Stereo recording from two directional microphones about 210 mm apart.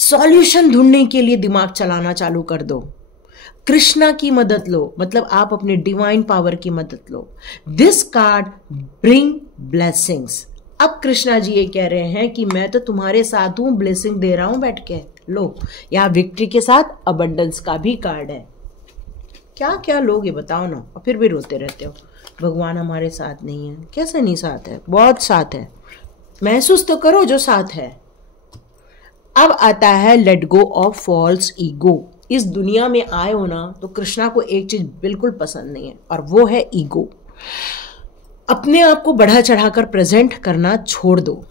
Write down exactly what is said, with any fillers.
Solution ढूंढने के लिए दिमाग चलाना चालू कर दो। कृष्णा की मदद लो, मतलब आप अपने डिवाइन पावर की मदद लो। This card bring blessings. अब कृष्णा जी ये कह रहे हैं कि मैं तो तुम्हारे साथ हूं, ब्लेसिंग दे रहा हूं बैठ के। लो, यहां विक्ट्री के साथ अबंडेंस का भी कार्ड है। क्या क्या लोगे बताओ ना, और फिर भी रोते रहते हो भगवान हमारे साथ नहीं है। कैसे नहीं साथ है? बहुत साथ है। महसूस तो करो जो साथ है। अब आता है let go of false ego. इस दुनिया में आए हो ना तो कृष्णा को एक चीज बिल्कुल पसंद नहीं है, और वो है ईगो। अपने आप को बढ़ा चढ़ाकर प्रेजेंट करना छोड़ दो।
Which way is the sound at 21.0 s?
50° left (ahead or behind).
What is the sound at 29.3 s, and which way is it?
Speech, 35° left (ahead or behind).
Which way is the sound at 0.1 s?
50° left (ahead or behind).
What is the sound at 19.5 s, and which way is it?
Speech, 45° left (ahead or behind).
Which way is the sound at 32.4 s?
30° left (ahead or behind).